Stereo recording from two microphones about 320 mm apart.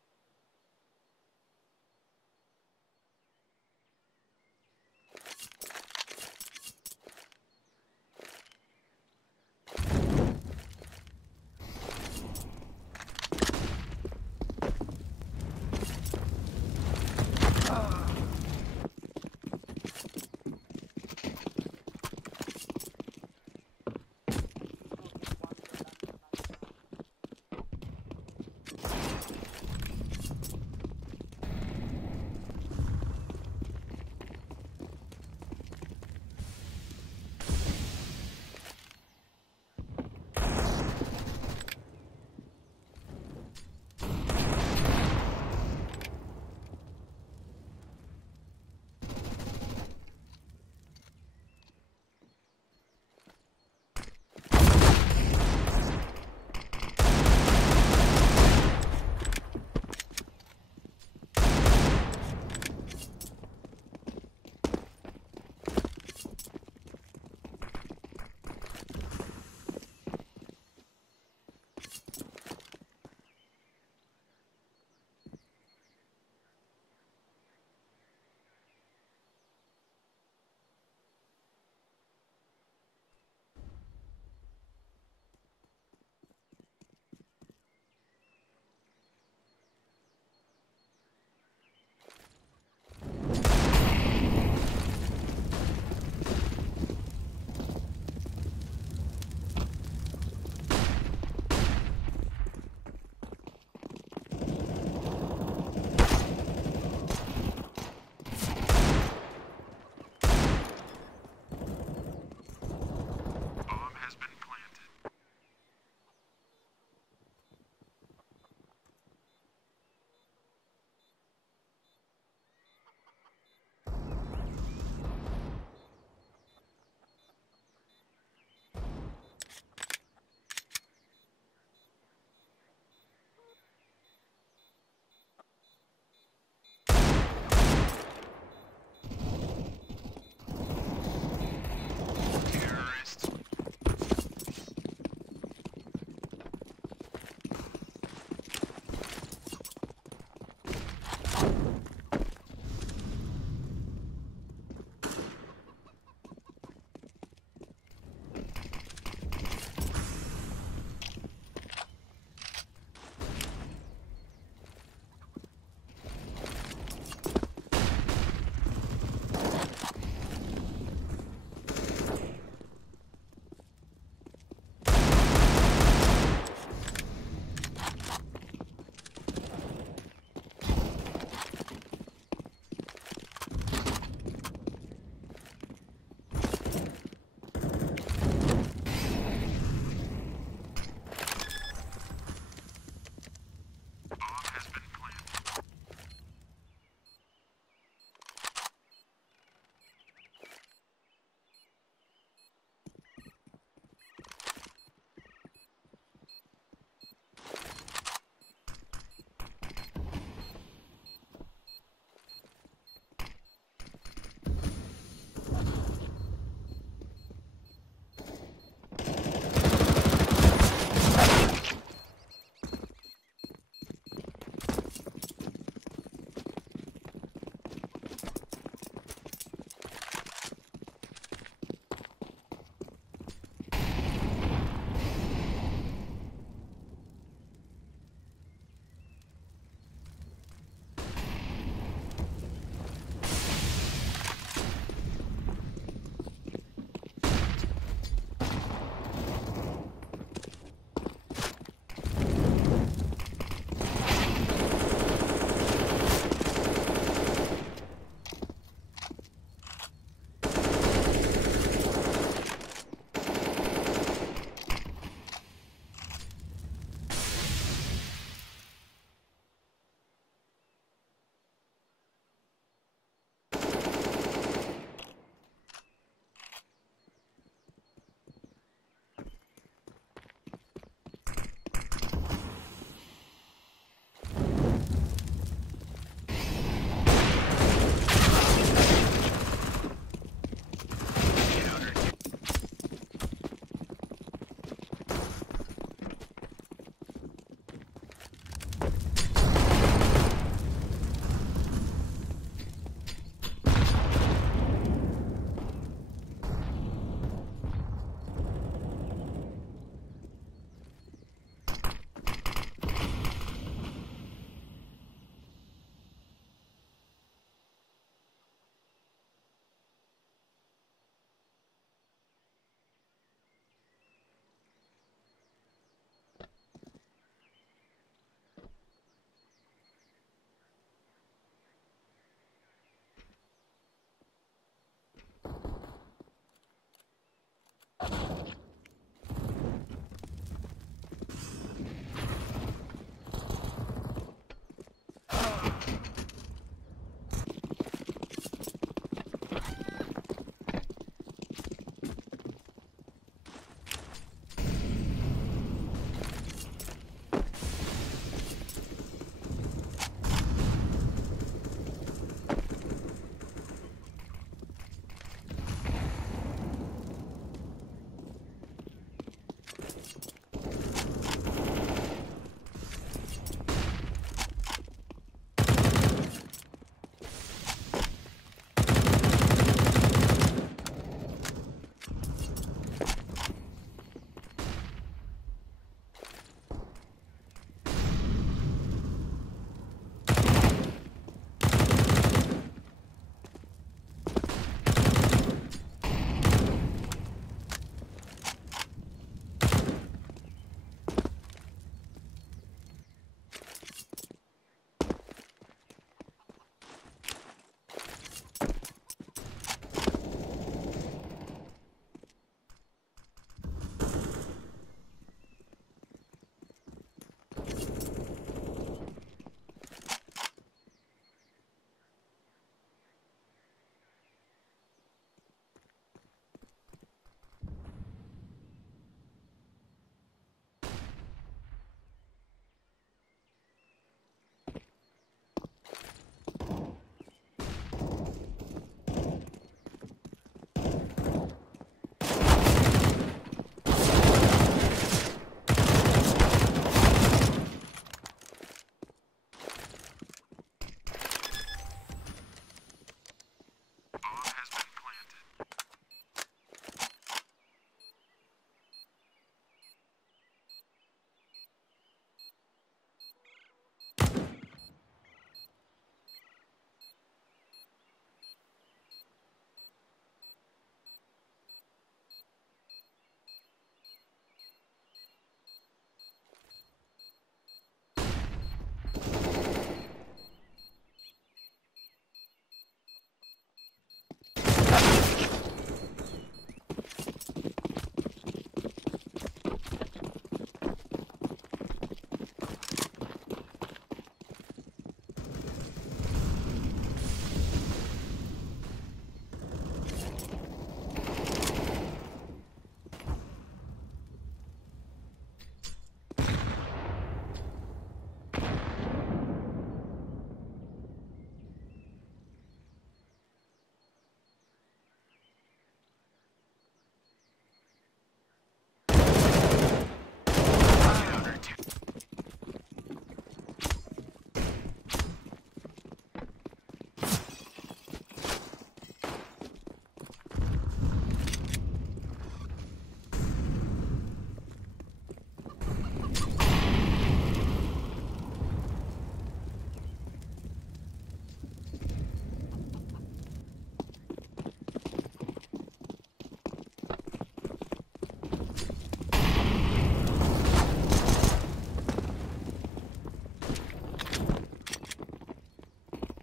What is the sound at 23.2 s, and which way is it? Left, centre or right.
Clip-clop, centre.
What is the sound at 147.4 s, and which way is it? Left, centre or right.
Clip-clop, left.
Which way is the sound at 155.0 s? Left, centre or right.
Right.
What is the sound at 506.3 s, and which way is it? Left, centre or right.
Fusillade, centre.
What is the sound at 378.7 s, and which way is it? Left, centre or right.
Gunshot, centre.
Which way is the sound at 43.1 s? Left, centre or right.
Centre.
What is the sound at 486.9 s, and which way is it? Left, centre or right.
Clip-clop, centre.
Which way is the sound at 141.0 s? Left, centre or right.
Centre.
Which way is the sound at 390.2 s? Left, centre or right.
Centre.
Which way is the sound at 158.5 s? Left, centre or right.
Centre.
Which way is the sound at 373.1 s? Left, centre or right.
Centre.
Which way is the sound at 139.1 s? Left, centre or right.
Right.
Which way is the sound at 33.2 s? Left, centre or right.
Centre.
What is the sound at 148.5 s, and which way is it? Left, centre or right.
Clip-clop, centre.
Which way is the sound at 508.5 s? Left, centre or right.
Centre.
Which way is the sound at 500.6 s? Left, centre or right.
Centre.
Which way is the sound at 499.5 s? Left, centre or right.
Right.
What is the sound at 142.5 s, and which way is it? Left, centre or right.
Mechanisms, right.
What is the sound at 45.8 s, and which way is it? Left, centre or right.
Vehicle, centre.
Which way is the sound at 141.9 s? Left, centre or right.
Centre.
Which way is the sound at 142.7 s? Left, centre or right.
Centre.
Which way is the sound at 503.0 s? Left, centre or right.
Centre.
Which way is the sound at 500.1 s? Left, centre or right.
Centre.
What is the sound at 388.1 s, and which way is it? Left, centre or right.
Explosion, right.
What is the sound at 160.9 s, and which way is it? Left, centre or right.
Biting, left.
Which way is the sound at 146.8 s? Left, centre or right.
Centre.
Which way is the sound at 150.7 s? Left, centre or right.
Centre.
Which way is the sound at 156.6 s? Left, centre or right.
Centre.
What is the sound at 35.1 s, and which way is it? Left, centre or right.
Clip-clop, centre.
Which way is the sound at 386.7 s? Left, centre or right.
Centre.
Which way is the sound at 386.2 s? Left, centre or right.
Centre.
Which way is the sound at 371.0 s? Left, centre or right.
Centre.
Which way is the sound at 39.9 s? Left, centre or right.
Centre.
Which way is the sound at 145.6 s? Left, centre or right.
Centre.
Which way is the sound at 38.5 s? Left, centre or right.
Centre.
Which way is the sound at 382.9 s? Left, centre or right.
Centre.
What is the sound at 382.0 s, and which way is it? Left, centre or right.
Music, centre.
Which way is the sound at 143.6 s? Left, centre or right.
Centre.